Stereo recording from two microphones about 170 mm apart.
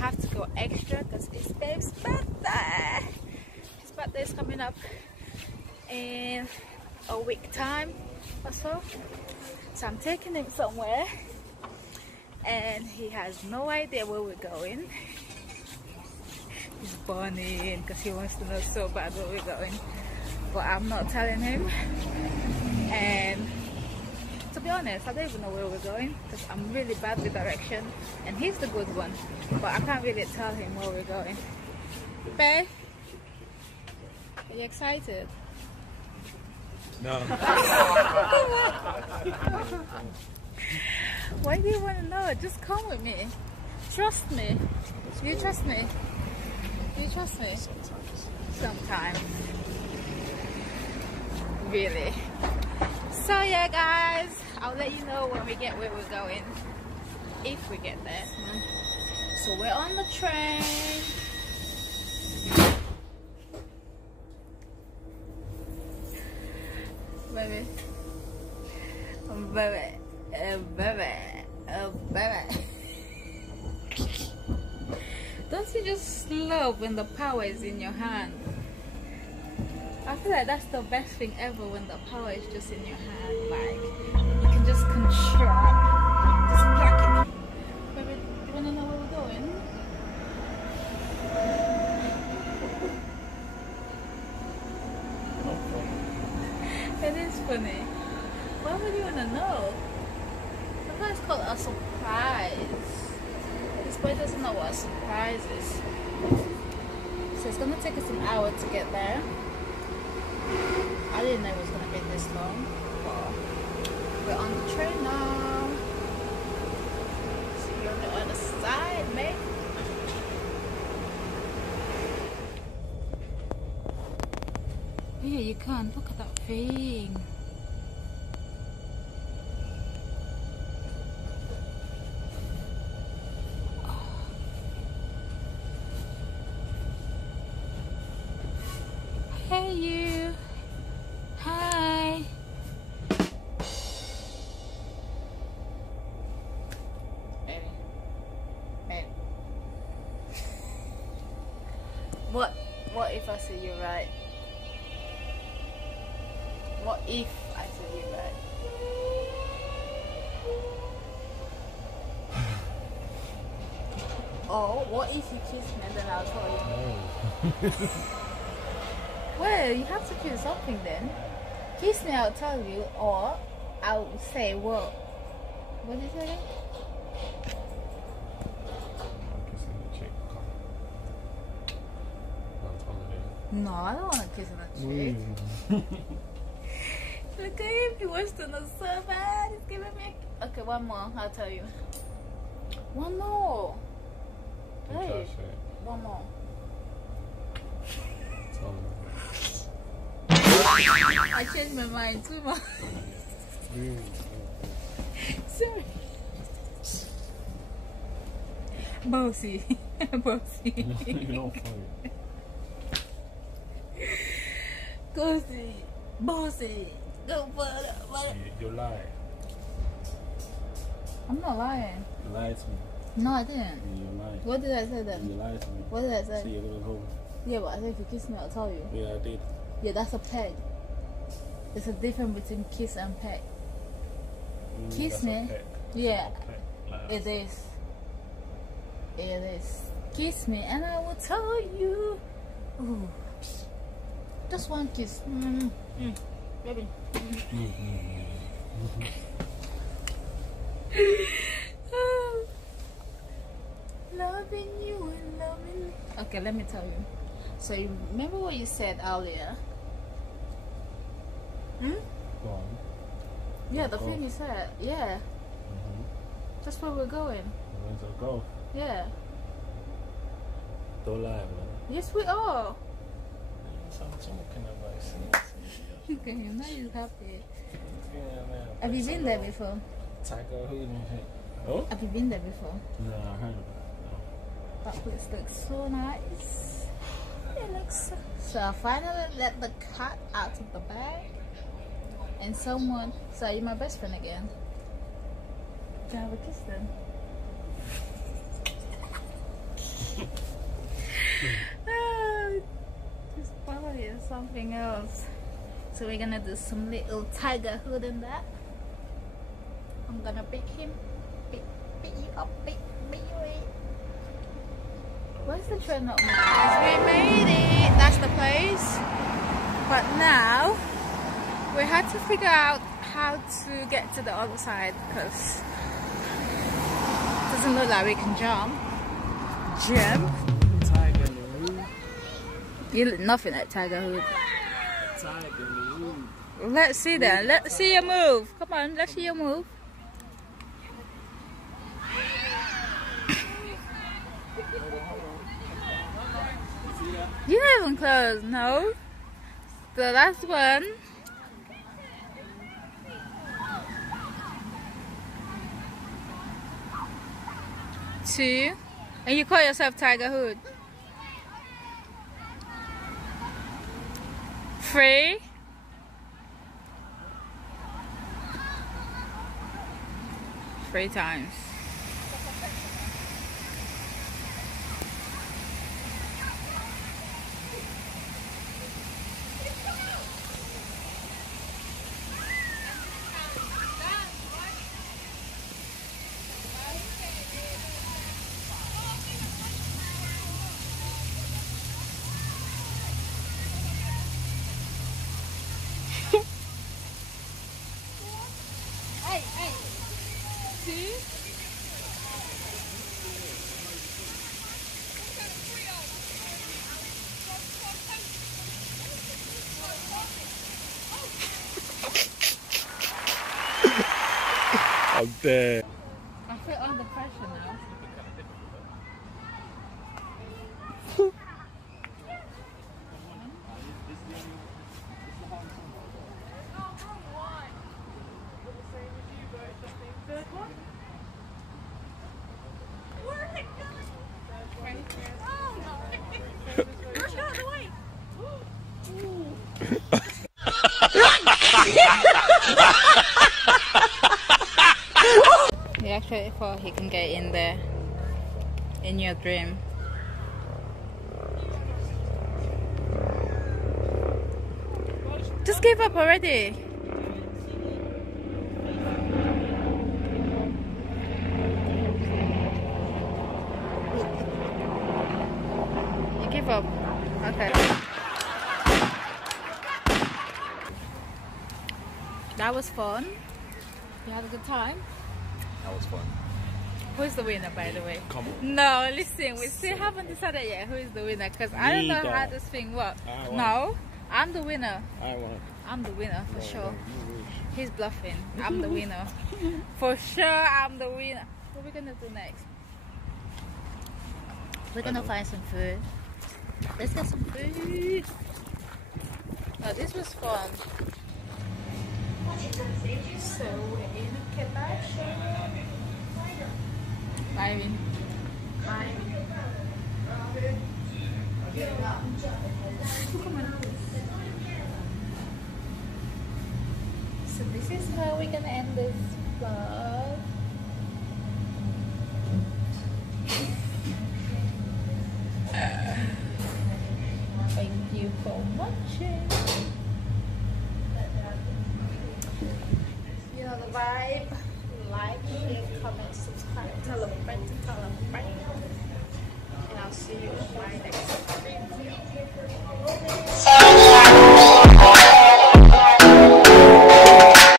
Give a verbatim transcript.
have to go extra because it's Babe's birthday. His birthday is coming up in a week time or so. So I'm taking him somewhere and he has no idea where we're going. He's burning because he wants to know so bad where we're going, but I'm not telling him. And to be honest, I don't even know where we're going because I'm really bad with direction and he's the good one, but I can't really tell him where we're going. Babe, are you excited? No. Why do you want to know? Just come with me. Trust me. You trust me? You trust me? Sometimes. Sometimes. Really. So yeah guys, I'll let you know when we get where we're going. If we get there. So we're on the train. Baby. Baby. Uh, baby. Uh, baby. Don't you just love when the power is in your hand? I feel like that's the best thing ever, when the power is just in your hand. Like, you can just control. Just pluck it. Baby, do you want to know where we're going? It is funny. Why would you want to know? Sometimes it's called a surprise. This boy doesn't know what a surprise is. So it's going to take us an hour to get there. I didn't know it was going to be this long, but we're on the train now. See you on the other side, mate. Yeah, you can't. Look at that thing. Hey you. Hi. Baby. Baby. What what if I say you're right? What if I say you're right? Oh, what if you kiss me and then I'll tell you? Well, you have to choose something then. Kiss me, I'll tell you, or I'll say, well, what did you say? Kiss in the cheek. No, I don't want to kiss in the cheek. Mm. Look at him, he wants to know so bad. He's giving me a... Okay, one more, I'll tell you. One more. Hey, one more. Tell me. I changed my mind too much. Sorry. Bossy. Bossy. You're not funny. Bossy. Bossy. Go further. You're lying. I'm not lying. You lied to me. No, I didn't. You're lying. What did I say then? You lied to me. What did I say? So you're going home. Yeah, but I said if you kiss me, I'll tell you. Yeah, I did. Yeah, that's a peg. There's a difference between kiss and peck. Mm, kiss me. Yeah, like it is. It is. Kiss me and I will tell you. Ooh. Just one kiss. Mm. Mm. Baby. Oh. Loving you and loving me. Okay, let me tell you. So you remember what you said earlier? Hmm? Go on. Yeah, the thing you said. Yeah. Mm-hmm. That's where we're going. We're going to go. Yeah. Don't lie, man. Yes, we are. Some, some kind of like, okay, now you're happy. Yeah, have you been there before? Tiger Oh? Have you been there before? No, I haven't. No. That place looks so nice. It looks so... So I finally let the cat out of the bag. And someone... So are you my best friend again? Can I have a kiss then? Oh, this probably is something else. So we're gonna do some little tiger hood in that. I'm gonna pick him. Pick, pick you up, pick, pick you up. Where's the train not moving? We made it! That's the place. But now, we had to figure out how to get to the other side because it doesn't look like we can jump. Jump? Tiger in the room. You look nothing like Tiger Hood. Tiger in the room. Let's see then. Let's see your move. Come on, let's see your move. You haven't closed, no. The last one. Two. And you call yourself Tiger Hood. Three. Three times. I'm dead. I feel under pressure now. He actually thought he can get in there in your dream. Just give up already. You give up. Okay. That was fun. You had a good time? That was fun. Who's the winner, by the way? Come on. No, listen, we still haven't decided yet who is the winner because I don't know how this thing works. No, I'm the winner. I won. I'm the winner for no, sure. No, he's bluffing. I'm the winner. For sure, I'm the winner. What are we gonna do next? We're gonna find some food. Let's get some food. Oh, this was fun. So we're in a kebab shop. Bye, Vin. Bye. So this is how we're gonna end this vlog. Thank you for watching. You know the vibe. Like, share, comment, subscribe, tell a friend to tell a friend. And I'll see you in my next video.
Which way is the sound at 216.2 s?
15° left (ahead or behind).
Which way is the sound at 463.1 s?
35° left (ahead or behind).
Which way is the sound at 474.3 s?
30° right (ahead or behind).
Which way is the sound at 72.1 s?
25° right (ahead or behind).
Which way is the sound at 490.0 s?
15° right (ahead or behind).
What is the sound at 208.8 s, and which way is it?
A woman's voice, 15° left (ahead or behind).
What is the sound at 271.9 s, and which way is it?
A woman's voice, 20° left (ahead or behind).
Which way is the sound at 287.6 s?
10° left (ahead or behind).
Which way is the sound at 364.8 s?
5° left (ahead or behind).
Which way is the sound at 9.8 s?
15° left (ahead or behind).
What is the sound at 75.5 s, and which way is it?
A woman's voice, centre (ahead or behind).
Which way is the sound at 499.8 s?
Centre (ahead or behind).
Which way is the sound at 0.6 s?
10° left (ahead or behind).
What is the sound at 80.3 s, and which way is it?
A woman's voice, 10° left (ahead or behind).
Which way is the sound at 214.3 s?
15° left (ahead or behind).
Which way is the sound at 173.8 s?
10° left (ahead or behind).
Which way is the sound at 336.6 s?
15° left (ahead or behind).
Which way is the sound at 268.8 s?
25° left (ahead or behind).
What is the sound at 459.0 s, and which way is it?
Vehicle, 75° left (ahead or behind).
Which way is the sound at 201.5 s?
20° left (ahead or behind).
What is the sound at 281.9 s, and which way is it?
A woman's voice, 25° left (ahead or behind).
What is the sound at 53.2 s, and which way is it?
Speech, 5° left (ahead or behind).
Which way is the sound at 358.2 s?
Centre (ahead or behind).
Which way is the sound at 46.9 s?
30° left (ahead or behind).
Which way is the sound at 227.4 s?
20° left (ahead or behind).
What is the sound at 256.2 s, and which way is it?
Speech, 15° left (ahead or behind).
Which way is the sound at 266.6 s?
20° left (ahead or behind).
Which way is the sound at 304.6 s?
10° left (ahead or behind).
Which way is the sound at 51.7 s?
Centre (ahead or behind).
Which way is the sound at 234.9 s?
25° left (ahead or behind).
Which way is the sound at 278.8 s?
15° left (ahead or behind).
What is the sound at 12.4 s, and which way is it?
Speech, 15° left (ahead or behind).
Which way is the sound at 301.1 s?
5° left (ahead or behind).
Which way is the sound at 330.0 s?
Centre (ahead or behind).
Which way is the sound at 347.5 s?
10° left (ahead or behind).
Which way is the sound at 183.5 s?
15° left (ahead or behind).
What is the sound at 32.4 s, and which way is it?
Speech, 30° left (ahead or behind).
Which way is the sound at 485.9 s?
5° right (ahead or behind).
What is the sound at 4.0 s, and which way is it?
Speech, 5° left (ahead or behind).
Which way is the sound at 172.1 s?
5° left (ahead or behind).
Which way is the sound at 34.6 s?
35° left (ahead or behind).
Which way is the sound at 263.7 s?
20° left (ahead or behind).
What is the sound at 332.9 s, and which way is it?
Speech, 15° left (ahead or behind).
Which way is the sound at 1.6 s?
15° left (ahead or behind).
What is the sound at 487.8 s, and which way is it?
Speech, 5° right (ahead or behind).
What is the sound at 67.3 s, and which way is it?
Vehicle, 15° right (ahead or behind).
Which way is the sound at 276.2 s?
20° left (ahead or behind).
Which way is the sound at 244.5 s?
20° left (ahead or behind).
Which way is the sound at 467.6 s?
Centre (ahead or behind).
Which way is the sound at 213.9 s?
15° left (ahead or behind).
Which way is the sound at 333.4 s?
20° left (ahead or behind).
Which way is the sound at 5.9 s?
10° left (ahead or behind).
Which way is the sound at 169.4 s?
15° left (ahead or behind).